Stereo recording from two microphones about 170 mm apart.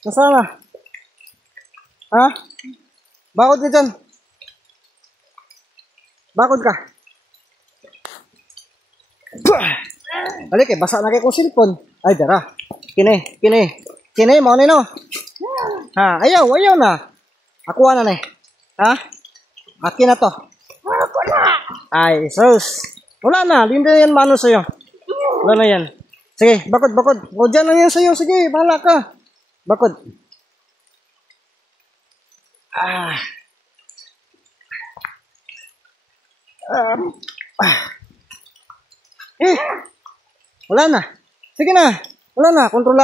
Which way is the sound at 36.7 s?
20° left (ahead or behind).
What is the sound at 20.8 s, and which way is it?
Gargling, 15° right (ahead or behind).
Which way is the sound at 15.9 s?
Centre (ahead or behind).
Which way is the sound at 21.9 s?
5° left (ahead or behind).